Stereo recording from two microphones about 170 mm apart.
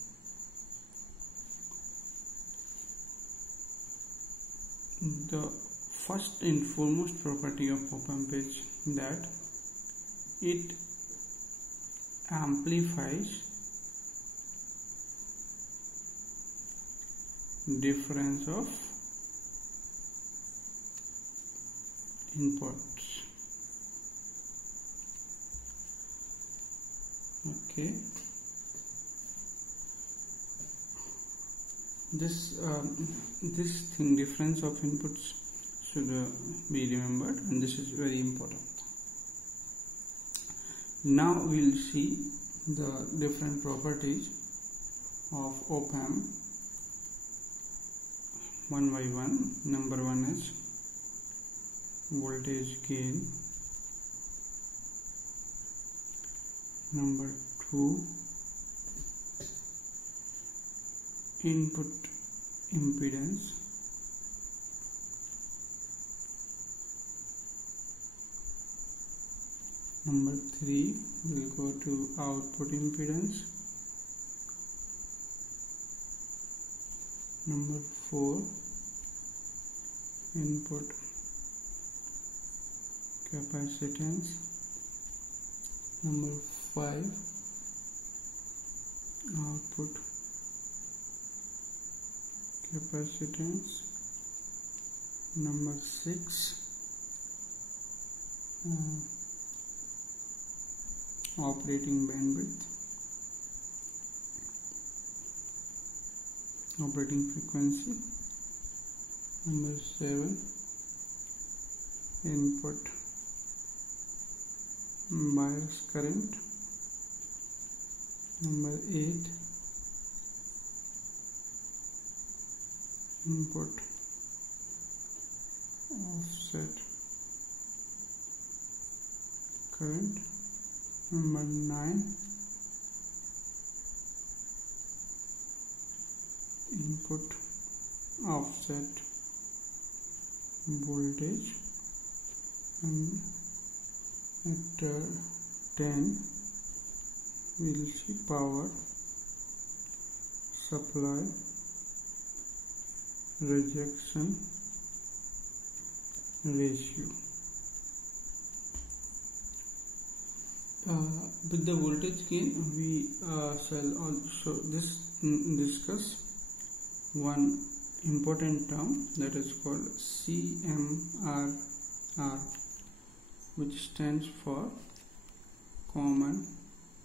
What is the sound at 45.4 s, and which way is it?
Speech, 25° left (ahead or behind).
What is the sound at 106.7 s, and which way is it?
Speech, 10° left (ahead or behind).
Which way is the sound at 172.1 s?
5° left (ahead or behind).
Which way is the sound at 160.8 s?
25° left (ahead or behind).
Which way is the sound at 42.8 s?
25° left (ahead or behind).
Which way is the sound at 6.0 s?
10° left (ahead or behind).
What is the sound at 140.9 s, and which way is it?
Speech, 20° left (ahead or behind).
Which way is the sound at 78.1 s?
20° left (ahead or behind).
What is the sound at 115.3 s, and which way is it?
Cricket, 15° left (ahead or behind).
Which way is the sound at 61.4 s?
15° left (ahead or behind).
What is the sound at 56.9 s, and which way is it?
Speech, 10° left (ahead or behind).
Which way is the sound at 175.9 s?
Centre (ahead or behind).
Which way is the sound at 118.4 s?
20° left (ahead or behind).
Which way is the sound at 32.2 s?
20° left (ahead or behind).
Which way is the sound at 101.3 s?
25° left (ahead or behind).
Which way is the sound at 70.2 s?
25° left (ahead or behind).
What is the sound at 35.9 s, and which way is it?
Speech, 15° left (ahead or behind).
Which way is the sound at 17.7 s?
10° left (ahead or behind).